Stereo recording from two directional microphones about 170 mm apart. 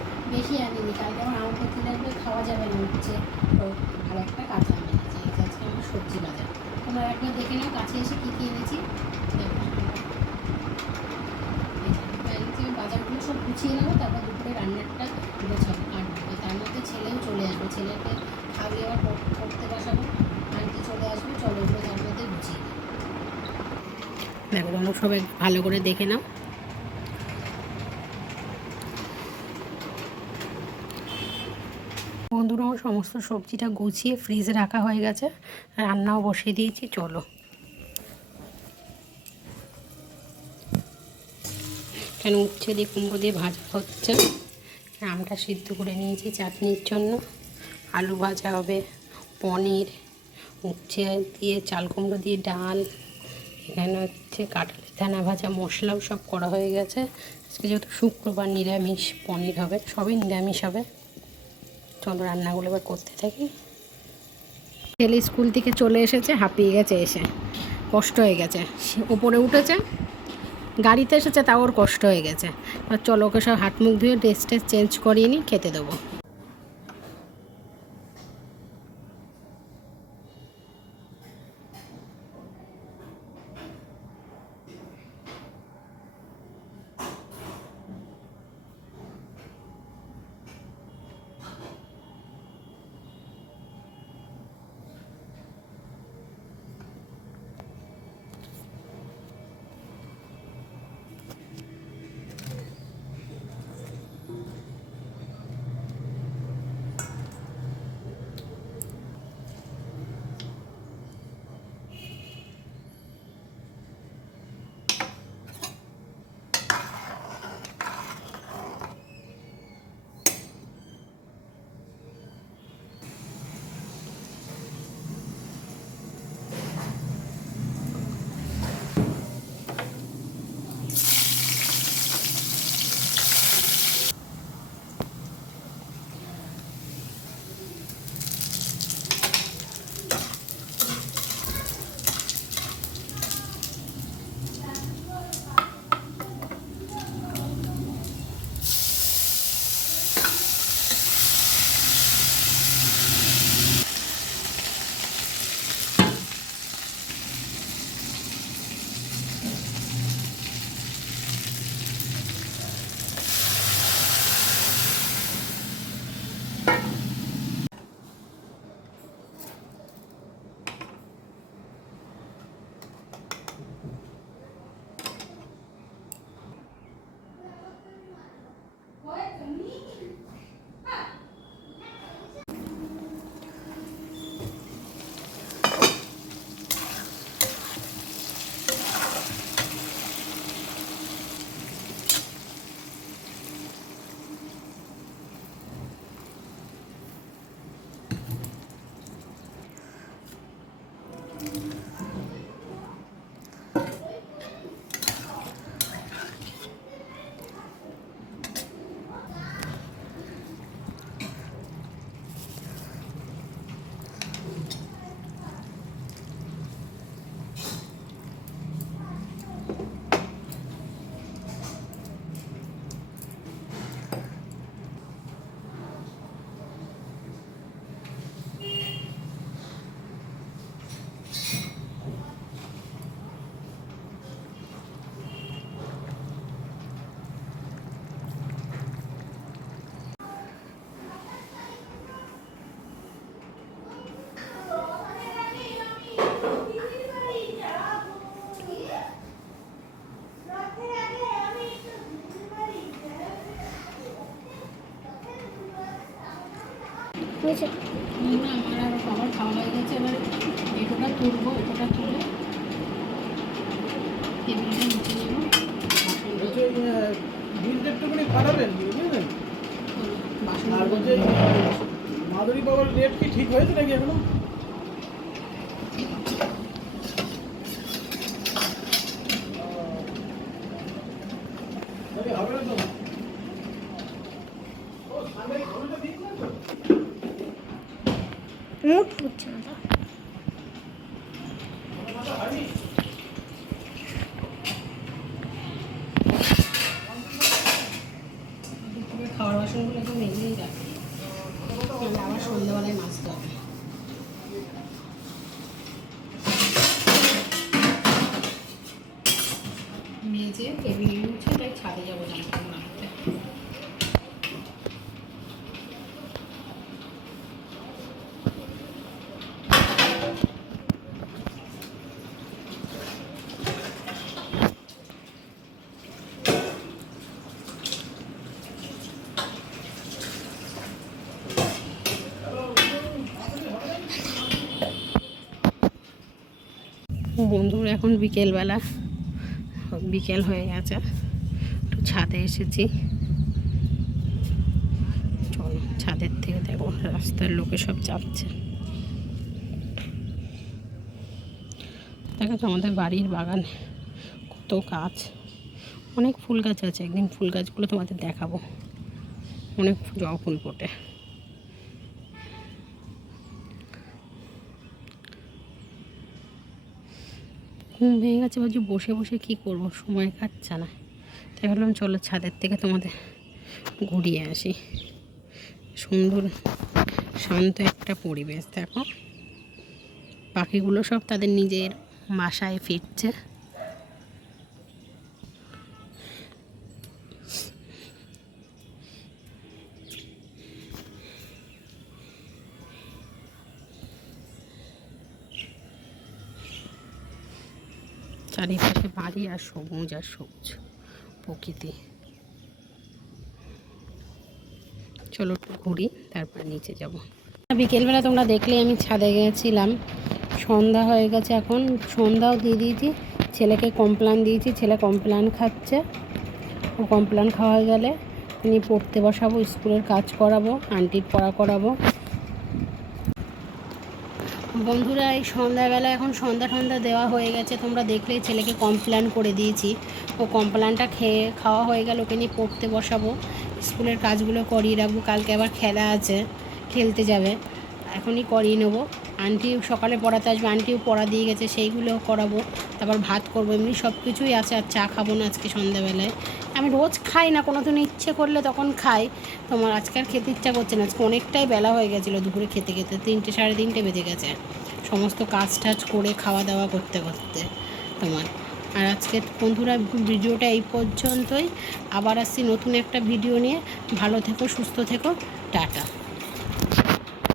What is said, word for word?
বেশি আনিনি, কালকে আমার আম খেতে লাগবে, খাওয়া যাবে না উঠছে। তো আর একটা কাঁচা আম এনেছি, এই আজকে আমার সবজি বাজার। তোমরা একবার দেখে নাও কাছে এসে কী কী এনেছি। বাজারগুলো সব গুছিয়ে নেবো, তারপর দুপুরে রান্নাটা গোছাবো। আর তার মধ্যে ছেলেও চলে আসবে, ছেলেকে খাইয়ে আবার পড়তে বসাবো, আন্টি চলে আসবে। চলো এগুলো তার মধ্যে গুছিয়ে দেখো, তোমরা সবাই ভালো করে দেখে নাও। বন্ধুরাও সমস্ত সবজিটা গুছিয়ে ফ্রিজে রাখা হয়ে গেছে, রান্নাও বসিয়ে দিয়েছি। চলো কেন উচ্ছে দিয়ে কুমড়ো দিয়ে ভাজা হচ্ছে, আমটা সিদ্ধ করে নিয়েছি চাটনির জন্য, আলু ভাজা হবে, পনির, উচ্ছে দিয়ে চাল কুমড়ো দিয়ে ডাল, এখানে হচ্ছে কাঁঠালের দানা ভাজা, মশলাও সব করা হয়ে গেছে। আজকে যেহেতু শুক্রবার নিরামিষ, পনির হবে, সবই নিরামিষ হবে। চলো রান্নাগুলো এবার করতে থাকি। ছেলে স্কুল থেকে চলে এসেছে, হাঁপিয়ে গেছে, এসে কষ্ট হয়ে গেছে, ওপরে উঠেছে, গাড়িতে এসেছে তাও ওর কষ্ট হয়ে গেছে। আর চলো ওকে সব হাত মুখ ধুয়ে ড্রেস ট্রেস চেঞ্জ করিয়ে নিই, খেতে দেবো। সবার খাওয়া হয়ে গেছে, এবার এটাটা তুলবো, এটাটা তুলে টেবিলটা নিচে নেবো। মাধুরী বাবার রেট কি ঠিক হয়েছে নাকি এখনো? হবে না তো মুট হচ্ছে না। খাওয়ার বাসনগুলো তো মেজেই রাখি, আবার সন্ধ্যাবেলায় মাছতে হবে। মেজে টেবিল মুছে তাই ছাদে যাবো জানতে মারতে। বন্ধুরা এখন বিকেলবেলা, বিকেল হয়ে গেছে, একটু ছাদে এসেছি। চলো ছাদের থেকে দেখো রাস্তার লোকে সব যাচ্ছে। দেখো আমাদের বাড়ির বাগানে কত গাছ, অনেক ফুল গাছ আছে। একদিন ফুল গাছগুলো তোমাদের দেখাবো, অনেক জবা ফুল ফোটে। ঘুম ভেঙে গেছে, ভাবছি বসে বসে কী করবো, সময় কাটছে না, তাই ভাবলাম চলো ছাদের থেকে তোমাদের ঘুরিয়ে আসি। সুন্দর শান্ত একটা পরিবেশ, দেখো পাখিগুলো সব তাদের নিজের বাসায় ফিরছে। চারিপাশে বাড়ি আর সবুজ আর সবুজ প্রকৃতি। চলো একটু ঘুরি, তারপর নিচে যাব। বিকেলবেলা তোমরা দেখলে আমি ছাদে গিয়েছিলাম, সন্ধ্যা হয়ে গেছে, এখন সন্ধ্যাও দিয়ে দিয়েছি। ছেলেকে কমপ্লান দিয়েছি, ছেলে কমপ্লান খাচ্ছে। ও কমপ্লান খাওয়া গেলে আমি পড়তে বসাবো, স্কুলের কাজ করাবো, আন্টির পড়া করাবো। বন্ধুরা এই সন্ধ্যাবেলা এখন সন্ধ্যা সন্ধ্যা দেওয়া হয়ে গেছে, তোমরা দেখলেই ছেলেকে কমপ্লান করে দিয়েছি। ও কমপ্লানটা খেয়ে খাওয়া হয়ে গেল, ওকে নিয়ে পড়তে বসাবো, স্কুলের কাজগুলো করিয়ে রাখবো। কালকে আবার খেলা আছে, খেলতে যাবে, এখনই করিয়ে নেবো। আন্টিও সকালে পড়াতে আসবে, আন্টিও পড়া দিয়ে গেছে, সেইগুলোও করাবো। তারপর ভাত করবো, এমনি সব কিছুই আছে। আর চা খাবো না আজকে সন্ধ্যাবেলায়, আমি রোজ খাই না, কোনো দিন ইচ্ছে করলে তখন খাই। তোমার আজকে আর খেতে ইচ্ছা করছে না, আজকে অনেকটাই বেলা হয়ে গেছিলো দুপুরে খেতে খেতে, তিনটে সাড়ে তিনটে বেজে গেছে সমস্ত কাজ টাজ করে খাওয়া দাওয়া করতে করতে তোমার। আর আজকে বন্ধুরা ভিডিওটা এই পর্যন্তই, আবার আসছি নতুন একটা ভিডিও নিয়ে। ভালো থেকো, সুস্থ থেকো, টাটা।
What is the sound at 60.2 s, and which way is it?
A woman's voice, centre (ahead or behind).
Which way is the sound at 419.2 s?
15° left (ahead or behind).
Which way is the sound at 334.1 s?
5° right (ahead or behind).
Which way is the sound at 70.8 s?
20° right (ahead or behind).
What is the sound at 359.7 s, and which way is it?
Speech, 10° left (ahead or behind).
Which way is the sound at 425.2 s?
5° right (ahead or behind).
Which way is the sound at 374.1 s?
5° left (ahead or behind).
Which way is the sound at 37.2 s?
10° right (ahead or behind).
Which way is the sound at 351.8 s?
Centre (ahead or behind).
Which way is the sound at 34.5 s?
5° left (ahead or behind).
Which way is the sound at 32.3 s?
5° left (ahead or behind).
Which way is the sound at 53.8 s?
10° right (ahead or behind).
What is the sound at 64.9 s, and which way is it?
Speech, 5° left (ahead or behind).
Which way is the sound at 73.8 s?
20° right (ahead or behind).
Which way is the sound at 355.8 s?
Centre (ahead or behind).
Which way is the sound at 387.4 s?
20° left (ahead or behind).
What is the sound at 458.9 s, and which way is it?
Speech, 5° right (ahead or behind).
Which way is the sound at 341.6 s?
5° left (ahead or behind).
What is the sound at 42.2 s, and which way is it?
Speech, 5° right (ahead or behind).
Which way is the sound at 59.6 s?
20° right (ahead or behind).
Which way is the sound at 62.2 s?
15° right (ahead or behind).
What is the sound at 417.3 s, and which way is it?
Speech, 10° left (ahead or behind).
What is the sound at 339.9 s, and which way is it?
Speech, 5° left (ahead or behind).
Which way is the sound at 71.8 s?
5° left (ahead or behind).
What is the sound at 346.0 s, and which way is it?
Speech, centre (ahead or behind).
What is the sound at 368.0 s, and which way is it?
Speech, centre (ahead or behind).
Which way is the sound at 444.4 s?
10° right (ahead or behind).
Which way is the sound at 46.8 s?
Centre (ahead or behind).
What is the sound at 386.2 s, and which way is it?
Music, 15° left (ahead or behind).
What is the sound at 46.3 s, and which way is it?
Speech, 20° left (ahead or behind).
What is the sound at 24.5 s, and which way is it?
Speech, 10° left (ahead or behind).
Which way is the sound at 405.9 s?
Centre (ahead or behind).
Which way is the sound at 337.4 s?
Centre (ahead or behind).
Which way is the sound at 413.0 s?
15° left (ahead or behind).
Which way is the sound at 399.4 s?
10° left (ahead or behind).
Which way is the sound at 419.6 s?
10° right (ahead or behind).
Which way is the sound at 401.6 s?
Centre (ahead or behind).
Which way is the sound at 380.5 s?
Centre (ahead or behind).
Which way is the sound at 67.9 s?
15° right (ahead or behind).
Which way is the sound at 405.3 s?
Centre (ahead or behind).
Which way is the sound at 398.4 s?
5° right (ahead or behind).